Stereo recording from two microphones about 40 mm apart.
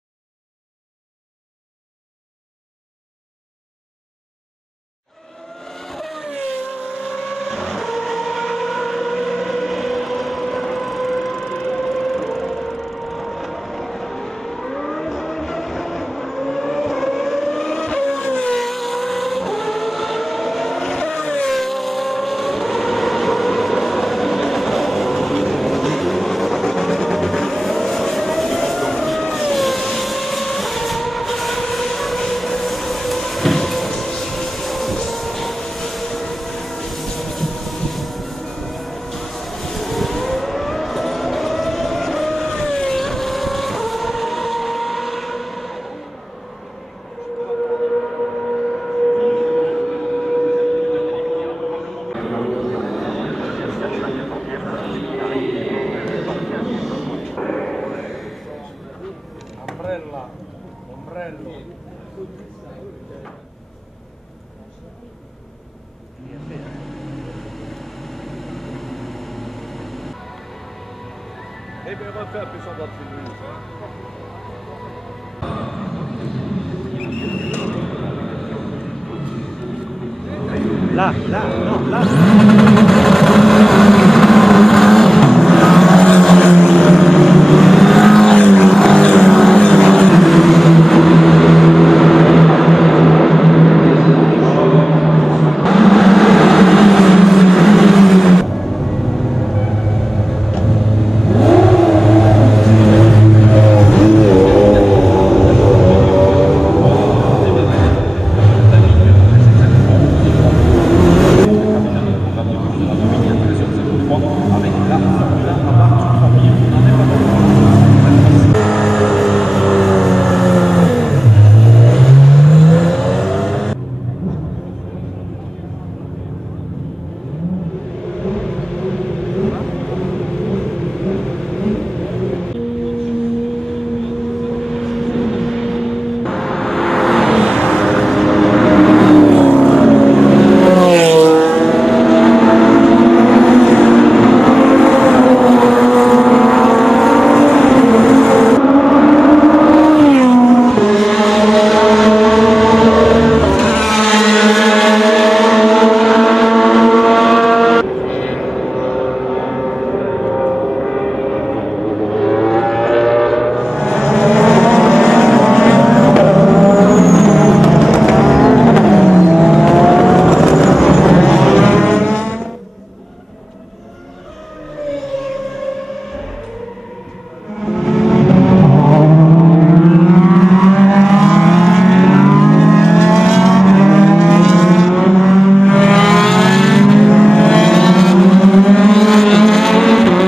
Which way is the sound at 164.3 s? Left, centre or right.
Centre.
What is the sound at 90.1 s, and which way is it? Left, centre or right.
Vehicle, centre.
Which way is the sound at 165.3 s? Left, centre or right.
Centre.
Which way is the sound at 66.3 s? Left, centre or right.
Centre.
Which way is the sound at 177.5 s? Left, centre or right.
Centre.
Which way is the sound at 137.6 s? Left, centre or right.
Centre.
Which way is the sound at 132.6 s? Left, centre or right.
Centre.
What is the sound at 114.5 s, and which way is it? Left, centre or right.
Vehicle, centre.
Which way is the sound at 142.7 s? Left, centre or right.
Centre.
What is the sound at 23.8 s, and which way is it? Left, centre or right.
Train, centre.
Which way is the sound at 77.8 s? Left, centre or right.
Centre.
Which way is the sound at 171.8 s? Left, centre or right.
Centre.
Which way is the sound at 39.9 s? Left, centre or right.
Centre.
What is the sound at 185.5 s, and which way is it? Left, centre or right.
Vehicle, centre.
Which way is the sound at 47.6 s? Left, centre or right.
Centre.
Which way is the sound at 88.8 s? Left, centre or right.
Centre.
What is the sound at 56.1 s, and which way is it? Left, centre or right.
Vehicle, centre.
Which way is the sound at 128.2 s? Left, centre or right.
Centre.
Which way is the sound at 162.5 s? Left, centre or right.
Centre.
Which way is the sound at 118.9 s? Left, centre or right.
Centre.